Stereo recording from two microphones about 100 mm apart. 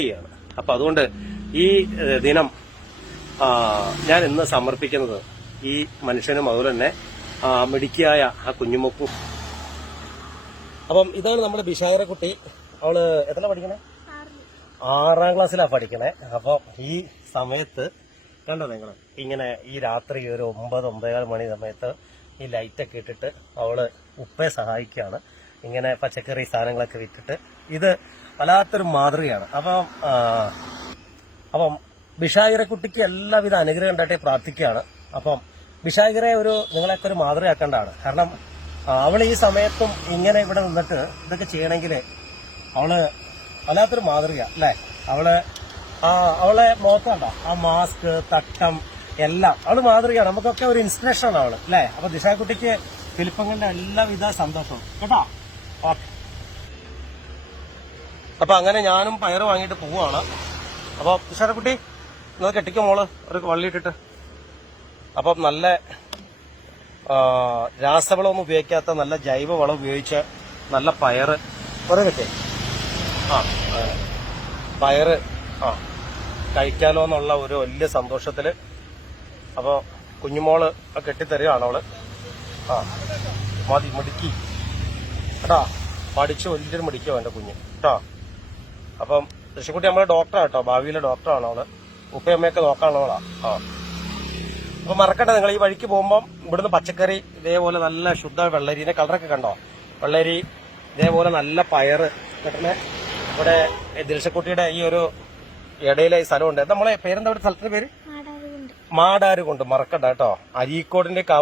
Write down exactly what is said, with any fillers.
അപ്പൊ അതുകൊണ്ട് ഈ ദിനം ഞാൻ ഇന്ന് സമർപ്പിക്കുന്നത് ഈ മനുഷ്യനും അതുപോലെ തന്നെ മിടുക്കിയായ ആ കുഞ്ഞുമൊക്കും. അപ്പം ഇതാണ് നമ്മുടെ ബിഷായറെ കുട്ടി. അവള് എത്ര പഠിക്കണേ? ആറാം ക്ലാസ്സിലാ പഠിക്കണേ. അപ്പൊ ഈ സമയത്ത് കണ്ടോ നിങ്ങള് ഇങ്ങനെ ഈ രാത്രി ഒരു ഒമ്പത് ഒമ്പതേകാൽ മണി സമയത്ത് ഈ ലൈറ്റൊക്കെ ഇട്ടിട്ട് അവള് ഉപ്പയെ സഹായിക്കുകയാണ്. ഇങ്ങനെ പച്ചക്കറി സാധനങ്ങളൊക്കെ വിറ്റിട്ട് ഇത് വല്ലാത്തൊരു മാതൃകയാണ്. അപ്പം അപ്പം ബിഷായിറെ കുട്ടിക്ക് എല്ലാവിധ അനുഗ്രഹം ഉണ്ടായിട്ട് പ്രാർത്ഥിക്കുകയാണ്. അപ്പം ബിഷായിറെ ഒരു നിങ്ങളെയൊക്കെ ഒരു മാതൃകയാക്കേണ്ടതാണ്. കാരണം അവൾ ഈ സമയത്തും ഇങ്ങനെ ഇവിടെ നിന്നിട്ട് ഇതൊക്കെ ചെയ്യണമെങ്കിൽ അവള് വല്ലാത്തൊരു മാതൃക അല്ലേ. അവള് ആ അവളെ മുഖത്തണ്ട ആ മാസ്ക് തട്ടം എല്ലാം അവള് മാതൃകയാണ്. നമുക്കൊക്കെ ഒരു ഇൻസ്പിറേഷൻ ആണ് അവള് അല്ലേ. അപ്പൊ ദിശാക്കുട്ടിക്ക് ഫിലിപ്പങ്ങളുടെ എല്ലാവിധ സന്തോഷവും കേട്ടോ. ഓക്കെ, അപ്പൊ അങ്ങനെ ഞാനും പയറ് വാങ്ങിയിട്ട് പോവാണ്. അപ്പൊ ദിശാക്കുട്ടി നിങ്ങൾ കെട്ടിക്കോ മോള് ഒരു വള്ളിയിട്ടിട്ട്. അപ്പം നല്ല രാസവളമൊന്നും ഉപയോഗിക്കാത്ത നല്ല ജൈവവളം ഉപയോഗിച്ച് നല്ല പയറ് കുറെ കിട്ടേ ആ പയറ് ആ കഴിക്കാലോ എന്നുള്ള ഒരു വലിയ സന്തോഷത്തില് അപ്പൊ കുഞ്ഞുമോള് കെട്ടിത്തരികയാണ് അവള്. ആ മതി മിടുക്കി കേട്ടാ, പഠിച്ച് വലിയൊരു മിടിക്കോ എന്റെ കുഞ്ഞ് കേട്ടോ. അപ്പം ഋഷിക്കുട്ടി നമ്മളെ ഡോക്ടറാ കേട്ടോ, ഭാവിയിലെ ഡോക്ടറാണ് അവള്. ഉപ്പയമ്മയൊക്കെ നോക്കാനുള്ളവളാ. ആ അപ്പൊ മറക്കട്ടെ, നിങ്ങൾ ഈ വഴിക്ക് പോകുമ്പം ഇവിടുന്ന് പച്ചക്കറി ഇതേപോലെ നല്ല ശുദ്ധ വെള്ളരിന്റെ കളറൊക്കെ കണ്ടോ, വെള്ളരി ഇതേപോലെ നല്ല പയറ് കിട്ടണേ. ഇവിടെ ദിൽഷക്കുട്ടിയുടെ ഈ ഒരു ഇടയിലെ ഈ സ്ഥലമുണ്ട്. നമ്മളെ പേരെന്താ ഇവിടെ സ്ഥലത്തിന്റെ പേര്? മാടാരുകുണ്ട്. മറക്കണ്ട കേട്ടോ. അരീക്കോടിന്റെ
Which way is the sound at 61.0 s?
Centre (ahead or behind).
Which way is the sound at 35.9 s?
35° left (ahead or behind).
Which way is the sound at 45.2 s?
35° left (ahead or behind).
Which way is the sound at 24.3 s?
30° left (ahead or behind).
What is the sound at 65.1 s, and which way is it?
Speech, 5° right (ahead or behind).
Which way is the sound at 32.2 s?
35° left (ahead or behind).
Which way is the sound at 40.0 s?
25° left (ahead or behind).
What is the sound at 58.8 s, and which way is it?
Speech, 15° right (ahead or behind).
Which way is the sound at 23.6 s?
40° left (ahead or behind).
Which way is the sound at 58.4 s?
Centre (ahead or behind).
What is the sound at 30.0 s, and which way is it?
Speech, 35° left (ahead or behind).